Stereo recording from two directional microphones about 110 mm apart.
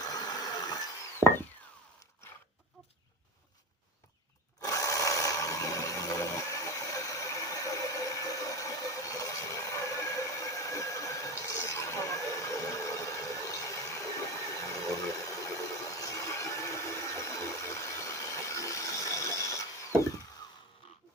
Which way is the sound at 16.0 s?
30° left (ahead or behind).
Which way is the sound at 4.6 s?
30° left (ahead or behind).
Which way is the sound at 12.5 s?
25° left (ahead or behind).